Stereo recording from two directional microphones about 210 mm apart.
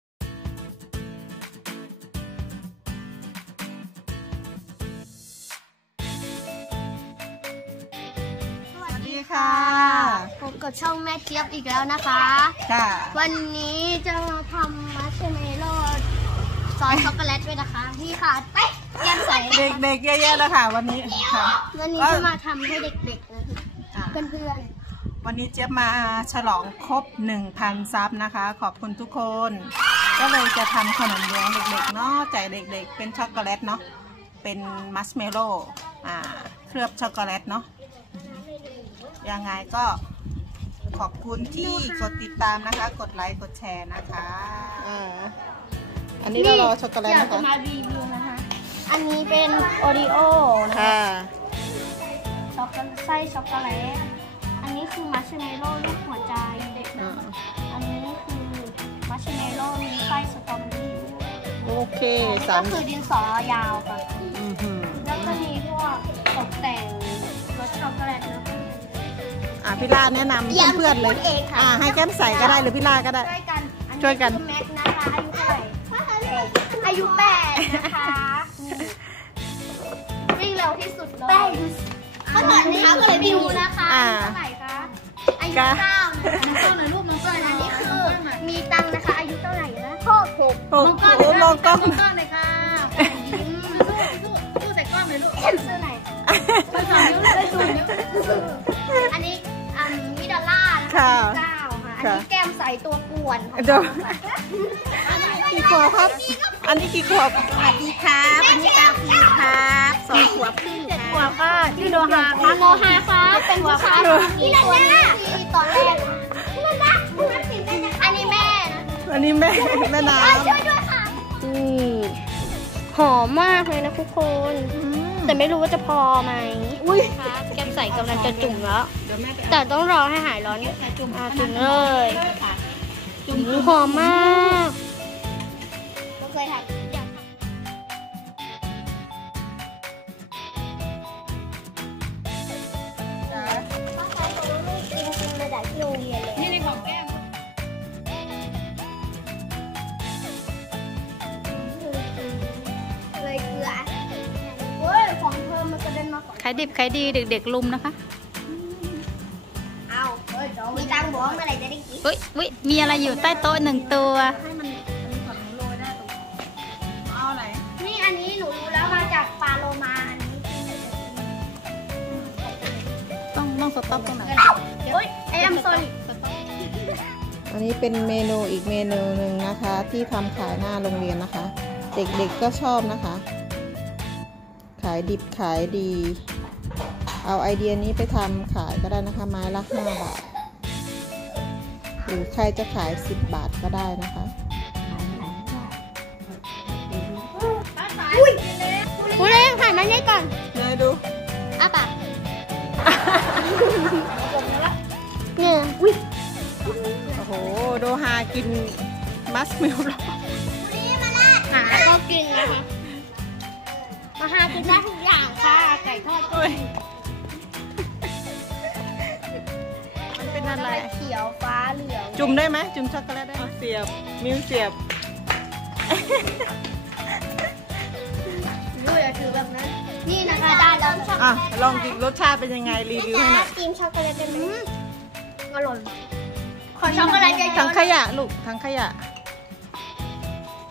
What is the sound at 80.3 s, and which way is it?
Chopping, 5° left (ahead or behind).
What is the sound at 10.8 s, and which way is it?
Child singing, 5° left (ahead or behind).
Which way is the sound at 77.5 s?
10° right (ahead or behind).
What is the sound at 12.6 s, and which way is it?
Speech, 15° right (ahead or behind).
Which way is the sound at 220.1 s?
Centre (ahead or behind).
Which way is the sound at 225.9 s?
10° right (ahead or behind).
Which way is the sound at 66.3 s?
50° right (ahead or behind).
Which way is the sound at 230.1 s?
35° right (ahead or behind).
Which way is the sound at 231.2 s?
10° right (ahead or behind).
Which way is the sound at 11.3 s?
5° left (ahead or behind).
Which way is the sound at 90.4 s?
45° right (ahead or behind).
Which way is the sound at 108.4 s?
35° left (ahead or behind).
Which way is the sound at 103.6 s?
10° right (ahead or behind).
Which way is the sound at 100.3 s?
Centre (ahead or behind).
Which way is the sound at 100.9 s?
15° right (ahead or behind).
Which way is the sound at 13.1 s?
5° left (ahead or behind).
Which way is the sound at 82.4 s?
30° right (ahead or behind).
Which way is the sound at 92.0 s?
55° left (ahead or behind).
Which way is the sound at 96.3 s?
10° right (ahead or behind).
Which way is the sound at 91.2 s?
15° right (ahead or behind).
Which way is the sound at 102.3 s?
10° left (ahead or behind).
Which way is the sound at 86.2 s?
10° right (ahead or behind).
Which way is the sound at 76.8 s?
10° left (ahead or behind).